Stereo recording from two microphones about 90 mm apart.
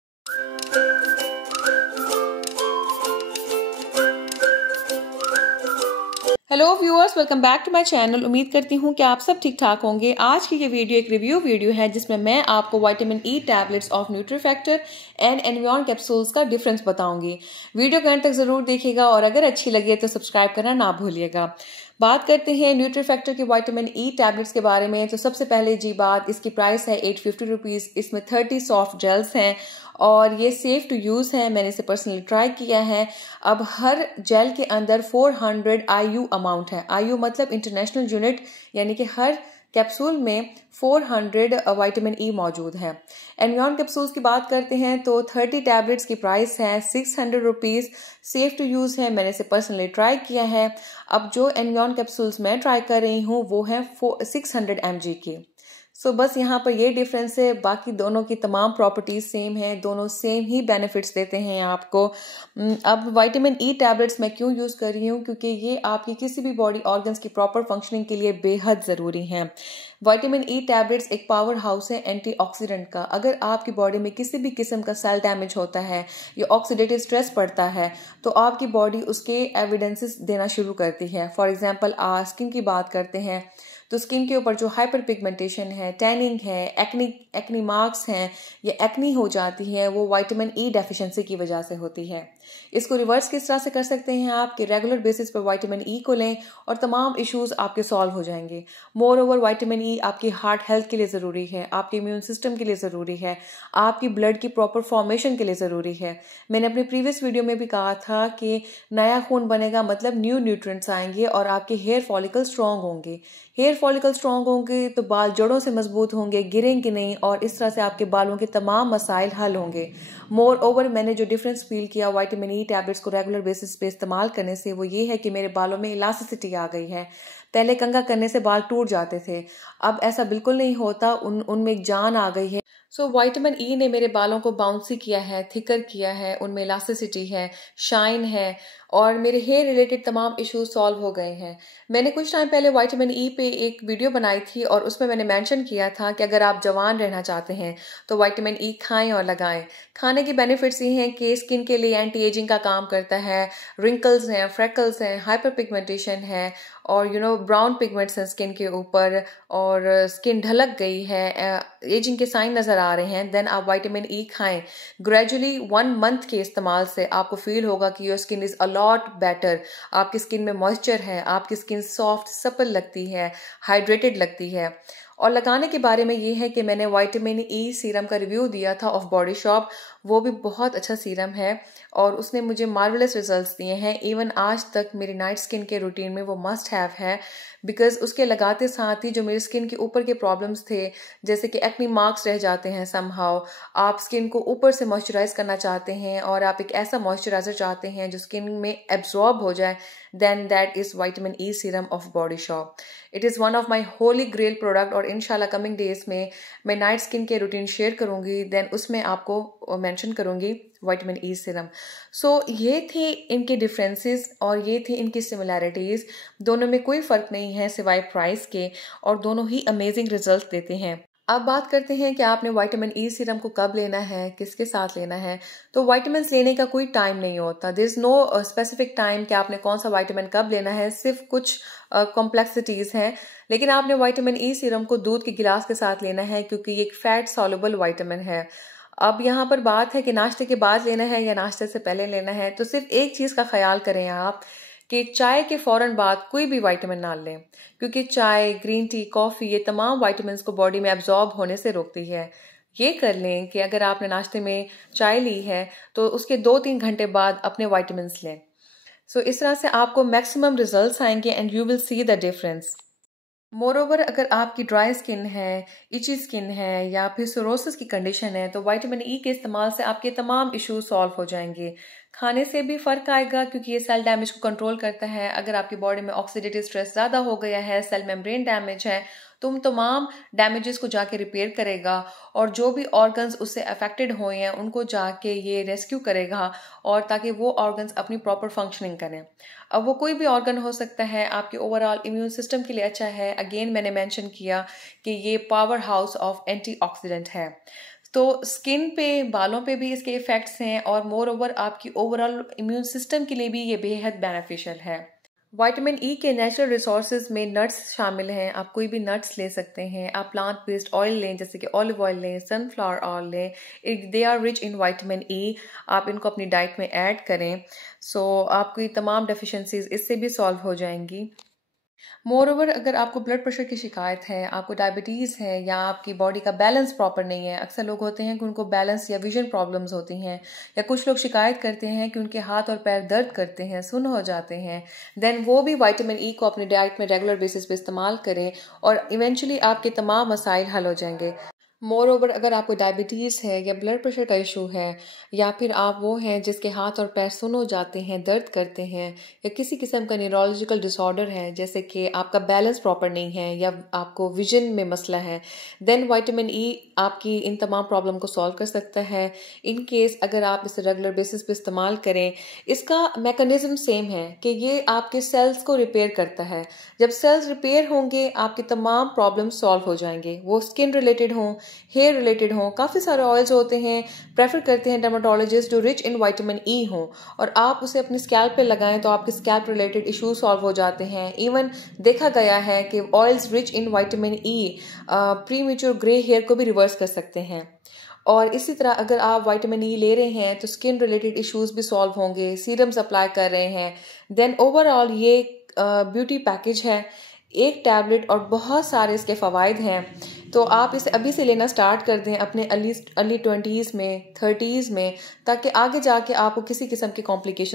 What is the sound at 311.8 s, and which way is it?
Speech, 20° left (ahead or behind).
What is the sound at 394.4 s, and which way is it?
A woman's voice, 65° left (ahead or behind).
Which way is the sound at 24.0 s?
45° left (ahead or behind).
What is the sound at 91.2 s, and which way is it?
A woman's voice, 50° left (ahead or behind).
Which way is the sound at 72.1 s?
40° left (ahead or behind).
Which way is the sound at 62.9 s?
45° left (ahead or behind).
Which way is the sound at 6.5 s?
60° left (ahead or behind).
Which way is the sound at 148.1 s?
40° left (ahead or behind).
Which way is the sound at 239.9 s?
25° left (ahead or behind).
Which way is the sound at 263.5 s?
35° left (ahead or behind).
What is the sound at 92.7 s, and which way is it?
Speech, 40° left (ahead or behind).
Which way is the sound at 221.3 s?
40° left (ahead or behind).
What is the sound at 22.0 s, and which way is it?
A woman's voice, 80° left.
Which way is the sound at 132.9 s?
70° left (ahead or behind).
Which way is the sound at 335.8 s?
35° left (ahead or behind).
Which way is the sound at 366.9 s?
45° left (ahead or behind).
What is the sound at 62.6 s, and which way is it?
Speech, 30° left (ahead or behind).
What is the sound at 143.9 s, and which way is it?
A woman's voice, 45° left (ahead or behind).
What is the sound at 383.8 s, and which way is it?
A woman's voice, 45° left (ahead or behind).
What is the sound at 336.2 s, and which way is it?
A woman's voice, 45° left (ahead or behind).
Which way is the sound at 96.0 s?
40° left (ahead or behind).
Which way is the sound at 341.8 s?
70° left (ahead or behind).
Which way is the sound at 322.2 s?
45° left (ahead or behind).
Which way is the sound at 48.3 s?
40° left (ahead or behind).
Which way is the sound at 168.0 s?
35° left (ahead or behind).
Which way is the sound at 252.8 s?
20° left (ahead or behind).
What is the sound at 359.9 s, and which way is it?
A woman's voice, 65° left (ahead or behind).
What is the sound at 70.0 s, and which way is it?
A woman's voice, 50° left (ahead or behind).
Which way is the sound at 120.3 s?
25° left (ahead or behind).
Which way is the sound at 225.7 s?
30° left (ahead or behind).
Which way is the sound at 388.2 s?
50° left (ahead or behind).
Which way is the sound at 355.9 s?
65° left (ahead or behind).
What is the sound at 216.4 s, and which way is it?
Speech, 40° left (ahead or behind).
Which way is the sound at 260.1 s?
40° left (ahead or behind).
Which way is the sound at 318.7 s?
15° left (ahead or behind).